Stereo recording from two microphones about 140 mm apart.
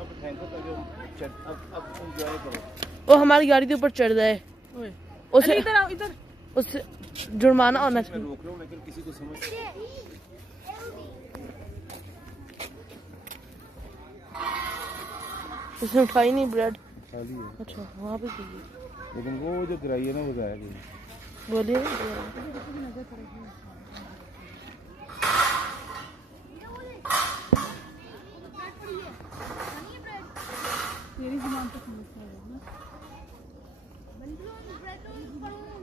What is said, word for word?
वो हमारी गाड़ी के ऊपर चढ़ रहा है, उसे इधर आओ, इधर उससे जुर्माना होना चाहिए। रोक रहा हूं लेकिन किसी को समझ उसने उठाई नहीं ब्रेड। अच्छा वहाँ पे लेकिन वो जो गिराई है ना वो गायब है। बोलिए तेरी जुबान पे समझता है ना।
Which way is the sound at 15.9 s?
Centre (ahead or behind).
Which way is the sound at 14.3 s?
10° right (ahead or behind).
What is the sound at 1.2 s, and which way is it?
A man's voice, 5° right (ahead or behind).